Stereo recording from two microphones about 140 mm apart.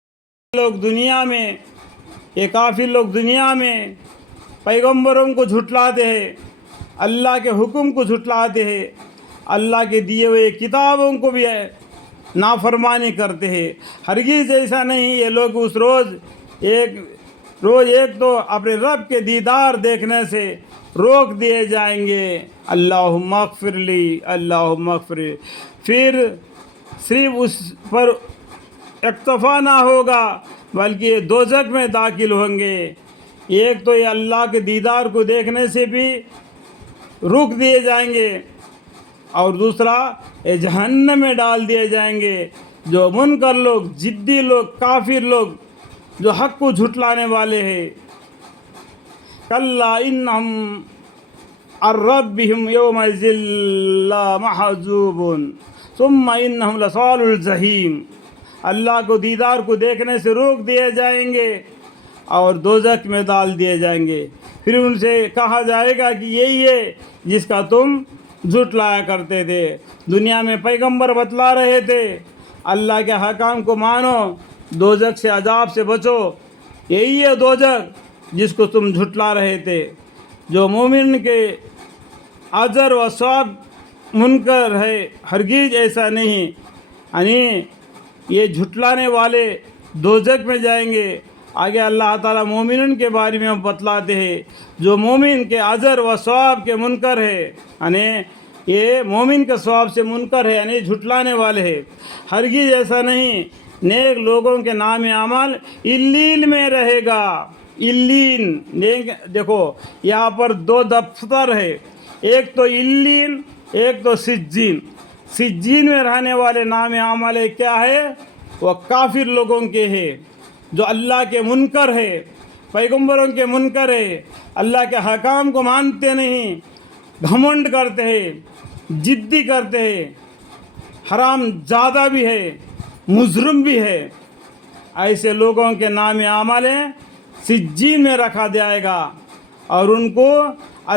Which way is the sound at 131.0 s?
35° left (ahead or behind).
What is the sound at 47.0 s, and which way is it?
A man's voice, 35° left (ahead or behind).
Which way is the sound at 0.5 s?
35° left (ahead or behind).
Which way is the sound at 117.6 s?
35° left (ahead or behind).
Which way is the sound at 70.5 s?
35° left (ahead or behind).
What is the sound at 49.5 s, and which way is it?
A man's voice, 35° left (ahead or behind).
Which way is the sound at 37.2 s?
35° left (ahead or behind).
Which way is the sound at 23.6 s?
30° left (ahead or behind).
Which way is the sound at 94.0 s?
30° left (ahead or behind).